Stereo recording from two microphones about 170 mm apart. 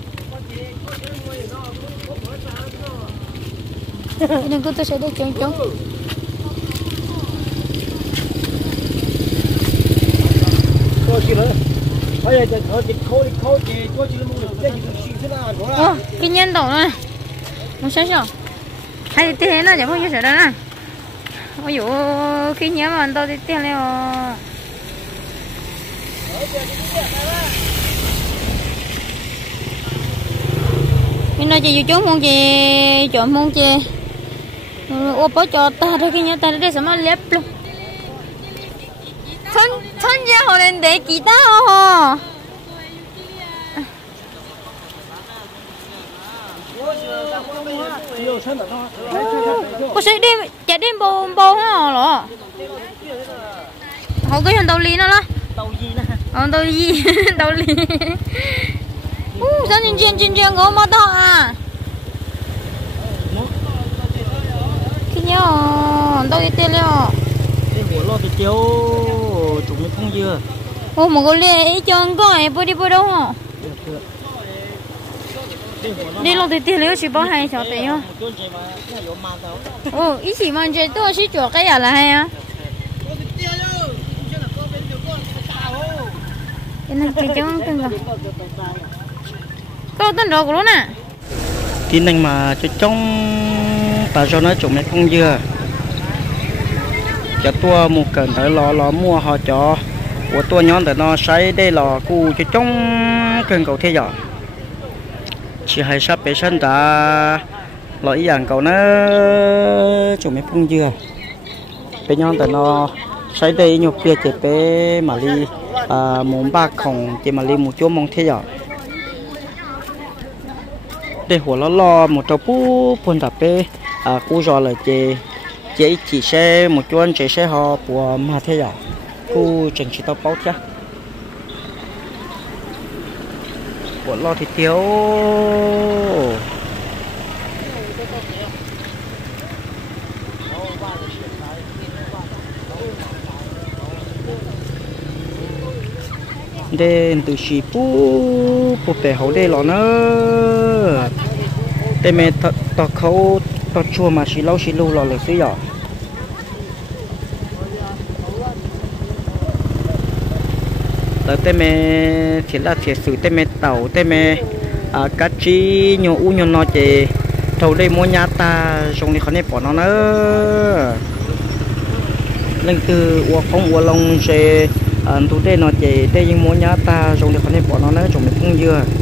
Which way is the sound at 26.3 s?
70° right (ahead or behind).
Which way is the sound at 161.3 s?
5° right (ahead or behind).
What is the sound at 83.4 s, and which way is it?
Vehicle, 65° right (ahead or behind).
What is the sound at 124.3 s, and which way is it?
Speech, 20° right (ahead or behind).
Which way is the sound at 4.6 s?
20° right (ahead or behind).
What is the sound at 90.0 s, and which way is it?
Speech, 5° right (ahead or behind).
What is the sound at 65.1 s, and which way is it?
Speech, 20° right (ahead or behind).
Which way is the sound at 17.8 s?
30° right (ahead or behind).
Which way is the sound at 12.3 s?
40° left (ahead or behind).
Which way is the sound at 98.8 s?
15° left (ahead or behind).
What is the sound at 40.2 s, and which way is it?
Speech, 40° right (ahead or behind).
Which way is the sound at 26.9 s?
35° right (ahead or behind).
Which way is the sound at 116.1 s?
15° right (ahead or behind).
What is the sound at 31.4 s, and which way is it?
Speech, 40° right (ahead or behind).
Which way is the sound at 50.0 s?
10° right (ahead or behind).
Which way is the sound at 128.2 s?
45° right (ahead or behind).